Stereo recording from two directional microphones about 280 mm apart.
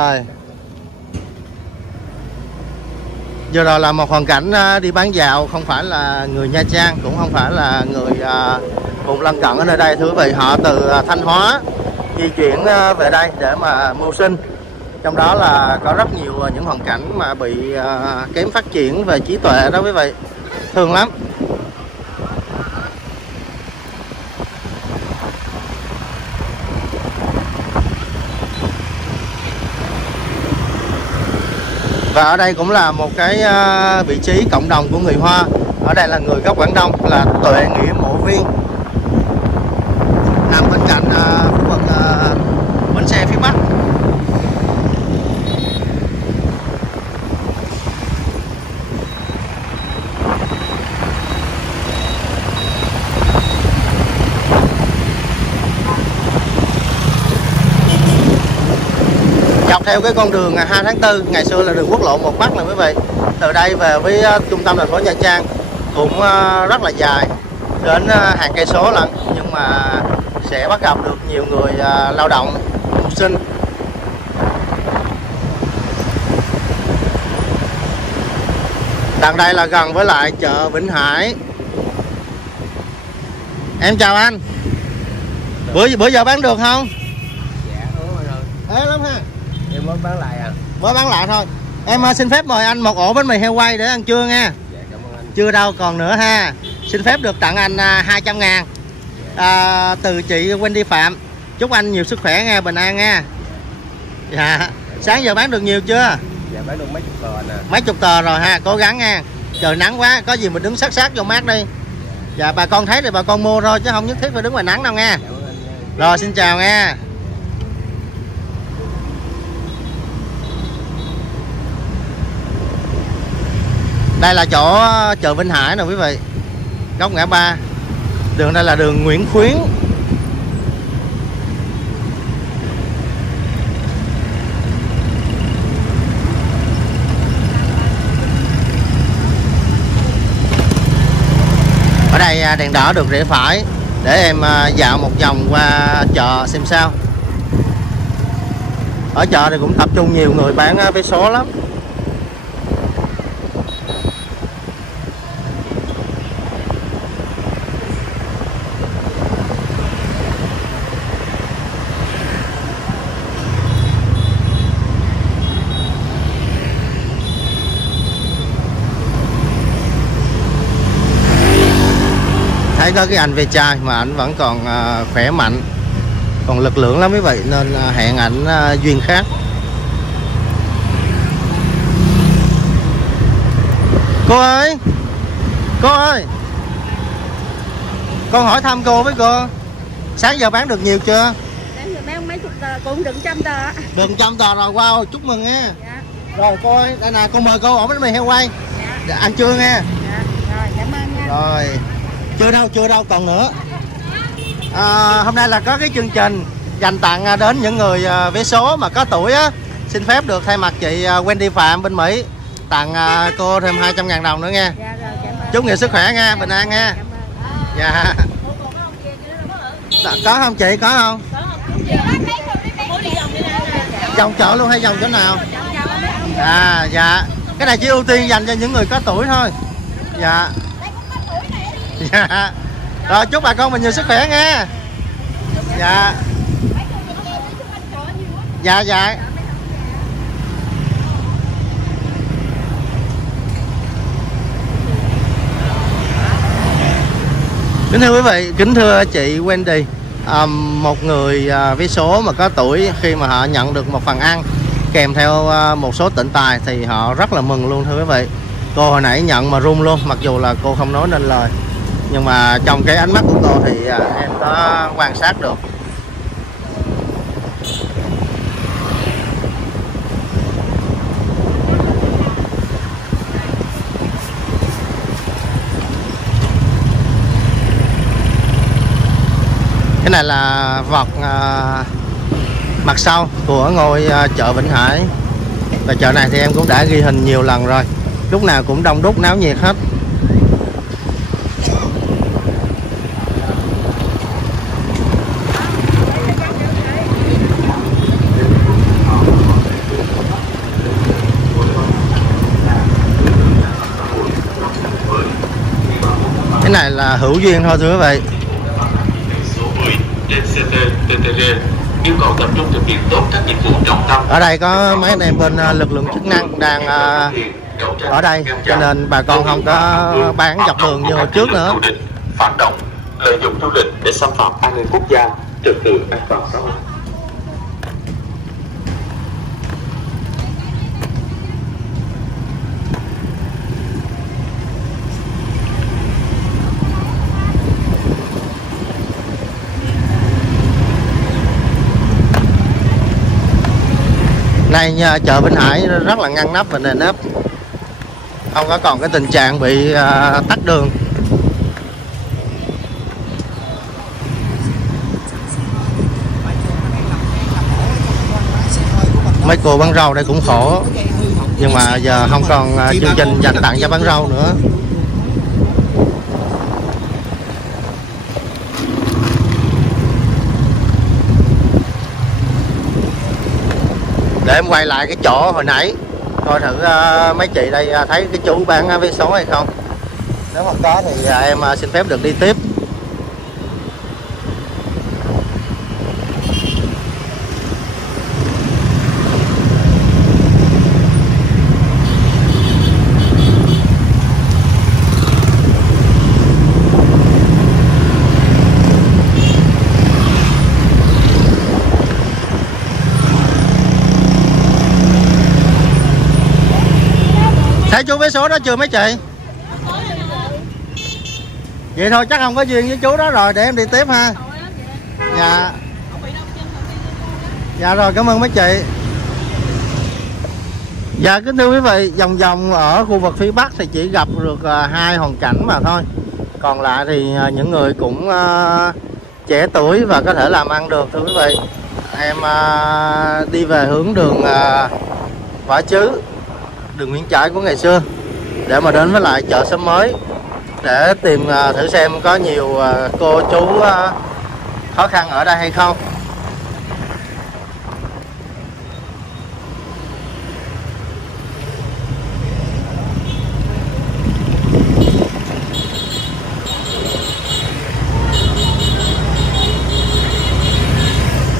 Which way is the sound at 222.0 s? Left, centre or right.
Centre.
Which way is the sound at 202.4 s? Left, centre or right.
Left.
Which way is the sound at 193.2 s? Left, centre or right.
Centre.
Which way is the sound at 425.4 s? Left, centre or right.
Centre.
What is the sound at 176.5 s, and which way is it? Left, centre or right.
Speech, centre.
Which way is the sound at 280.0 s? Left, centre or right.
Centre.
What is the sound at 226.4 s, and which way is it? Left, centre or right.
Speech, centre.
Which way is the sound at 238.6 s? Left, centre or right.
Centre.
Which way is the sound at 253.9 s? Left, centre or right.
Centre.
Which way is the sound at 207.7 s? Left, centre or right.
Centre.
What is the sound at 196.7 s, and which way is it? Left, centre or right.
A man's voice, left.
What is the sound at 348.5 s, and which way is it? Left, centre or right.
Speech, centre.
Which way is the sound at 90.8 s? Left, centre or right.
Centre.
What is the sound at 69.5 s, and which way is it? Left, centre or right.
Speech, centre.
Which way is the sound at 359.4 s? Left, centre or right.
Centre.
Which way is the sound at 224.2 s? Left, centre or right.
Centre.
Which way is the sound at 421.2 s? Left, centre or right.
Centre.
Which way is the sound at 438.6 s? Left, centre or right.
Centre.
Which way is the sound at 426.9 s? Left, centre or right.
Centre.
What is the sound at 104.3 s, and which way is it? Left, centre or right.
Speech, centre.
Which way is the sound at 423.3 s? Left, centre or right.
Centre.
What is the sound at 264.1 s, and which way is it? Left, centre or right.
Speech, centre.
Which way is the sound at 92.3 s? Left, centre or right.
Centre.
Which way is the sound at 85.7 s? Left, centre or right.
Centre.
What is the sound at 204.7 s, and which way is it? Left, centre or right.
Speech, centre.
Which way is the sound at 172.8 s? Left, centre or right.
Centre.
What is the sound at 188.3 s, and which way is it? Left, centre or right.
Speech, centre.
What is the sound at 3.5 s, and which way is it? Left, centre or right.
A man's voice, centre.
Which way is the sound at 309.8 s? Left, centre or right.
Left.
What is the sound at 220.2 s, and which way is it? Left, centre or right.
Speech, centre.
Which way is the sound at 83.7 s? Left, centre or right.
Centre.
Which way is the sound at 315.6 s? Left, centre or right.
Centre.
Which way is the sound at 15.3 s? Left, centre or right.
Centre.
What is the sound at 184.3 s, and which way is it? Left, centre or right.
Speech, centre.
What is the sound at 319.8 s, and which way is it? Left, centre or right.
Speech, centre.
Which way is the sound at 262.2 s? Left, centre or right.
Centre.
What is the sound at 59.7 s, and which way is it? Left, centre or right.
Speech, centre.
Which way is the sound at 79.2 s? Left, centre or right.
Centre.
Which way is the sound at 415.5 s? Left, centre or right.
Centre.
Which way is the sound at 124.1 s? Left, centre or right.
Centre.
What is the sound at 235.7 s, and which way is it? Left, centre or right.
Speech, centre.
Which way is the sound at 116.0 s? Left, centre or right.
Centre.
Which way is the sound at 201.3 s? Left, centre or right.
Centre.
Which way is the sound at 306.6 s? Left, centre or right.
Centre.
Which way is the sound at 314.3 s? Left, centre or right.
Centre.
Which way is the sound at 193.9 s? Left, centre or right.
Left.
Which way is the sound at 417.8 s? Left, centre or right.
Centre.